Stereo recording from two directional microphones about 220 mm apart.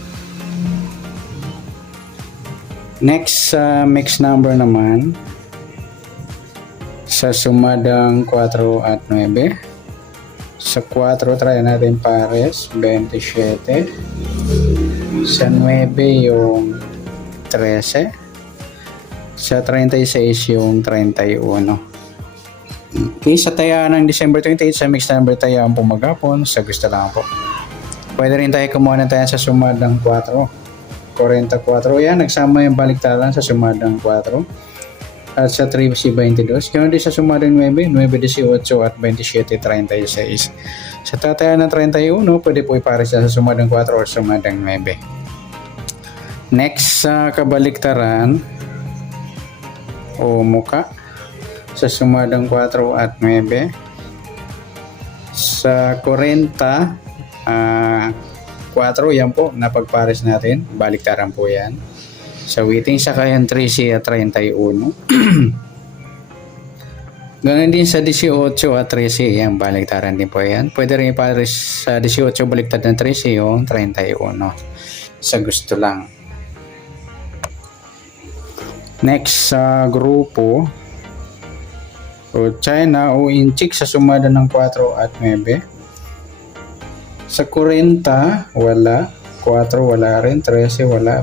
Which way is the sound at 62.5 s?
55° left (ahead or behind).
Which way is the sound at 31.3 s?
55° left (ahead or behind).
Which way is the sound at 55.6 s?
50° left (ahead or behind).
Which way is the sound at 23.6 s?
40° left (ahead or behind).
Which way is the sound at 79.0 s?
55° left (ahead or behind).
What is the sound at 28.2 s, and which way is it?
Speech, 55° left (ahead or behind).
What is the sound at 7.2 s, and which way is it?
Speech, 55° left (ahead or behind).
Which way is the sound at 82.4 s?
55° left (ahead or behind).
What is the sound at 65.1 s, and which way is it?
Throat clearing, 55° left (ahead or behind).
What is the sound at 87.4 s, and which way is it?
Speech, 55° left (ahead or behind).